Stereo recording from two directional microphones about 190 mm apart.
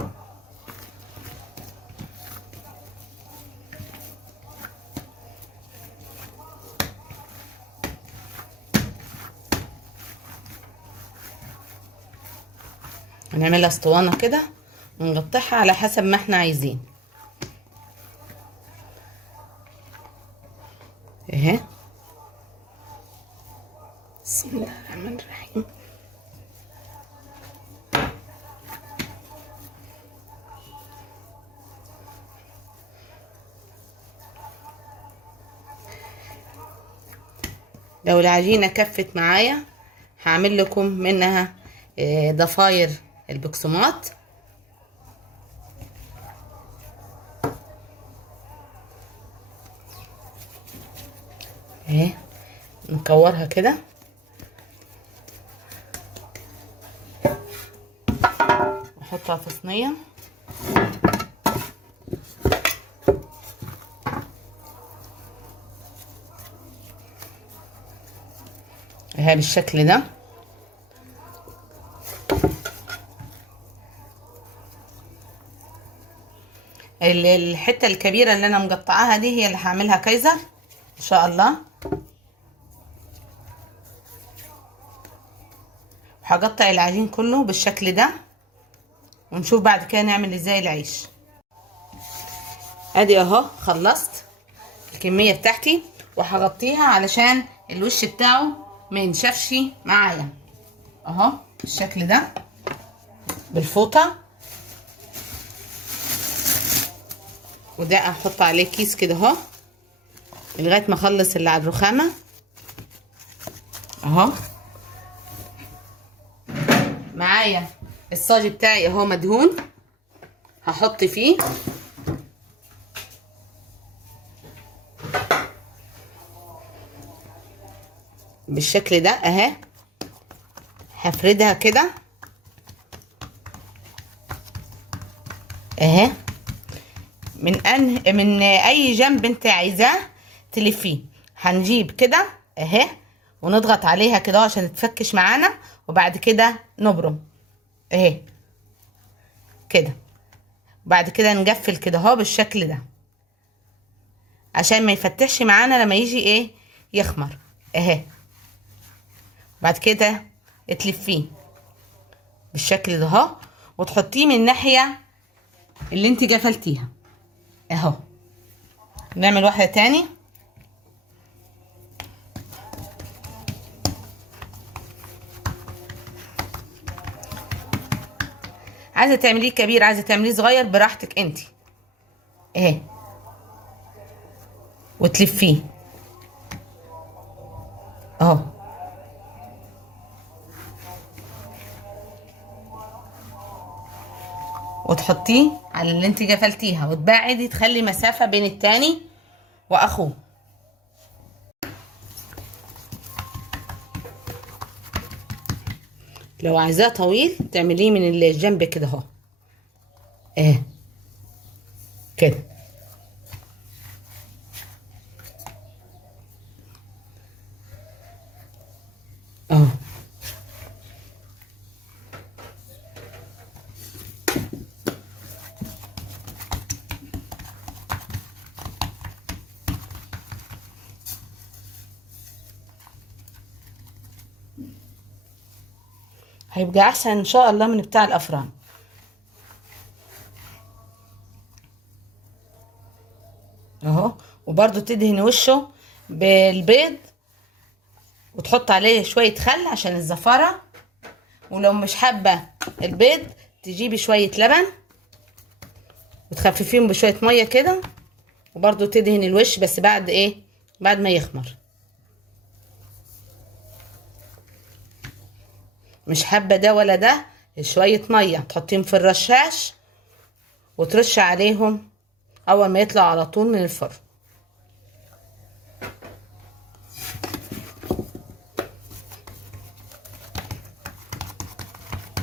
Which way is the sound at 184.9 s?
45° right (ahead or behind).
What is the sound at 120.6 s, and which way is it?
Speech, 50° right (ahead or behind).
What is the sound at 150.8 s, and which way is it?
A woman's voice, 40° right (ahead or behind).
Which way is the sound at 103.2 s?
30° right (ahead or behind).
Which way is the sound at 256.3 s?
50° right (ahead or behind).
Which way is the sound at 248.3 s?
45° right (ahead or behind).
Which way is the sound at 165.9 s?
30° right (ahead or behind).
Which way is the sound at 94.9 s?
50° right (ahead or behind).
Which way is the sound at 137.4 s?
40° right (ahead or behind).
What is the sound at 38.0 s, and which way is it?
Speech, 45° right (ahead or behind).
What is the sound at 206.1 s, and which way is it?
Speech, 45° right (ahead or behind).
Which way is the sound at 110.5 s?
40° right (ahead or behind).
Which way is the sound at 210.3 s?
50° right (ahead or behind).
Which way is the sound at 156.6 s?
40° right (ahead or behind).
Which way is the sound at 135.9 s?
40° right (ahead or behind).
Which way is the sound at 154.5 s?
40° right (ahead or behind).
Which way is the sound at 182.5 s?
50° right (ahead or behind).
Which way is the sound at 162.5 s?
45° right (ahead or behind).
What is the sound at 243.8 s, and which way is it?
Speech, 45° right (ahead or behind).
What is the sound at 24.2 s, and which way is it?
Speech, 55° right (ahead or behind).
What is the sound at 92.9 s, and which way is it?
Speech, 35° right (ahead or behind).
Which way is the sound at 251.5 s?
50° right (ahead or behind).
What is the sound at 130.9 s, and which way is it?
Speech, 45° right (ahead or behind).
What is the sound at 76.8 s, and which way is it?
Speech, 45° right (ahead or behind).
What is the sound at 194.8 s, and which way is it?
A man's voice, 50° right (ahead or behind).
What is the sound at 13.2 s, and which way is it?
Speech, 45° right (ahead or behind).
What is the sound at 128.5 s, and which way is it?
Speech, 40° right (ahead or behind).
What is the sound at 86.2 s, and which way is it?
Speech, 50° right (ahead or behind).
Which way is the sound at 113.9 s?
40° right (ahead or behind).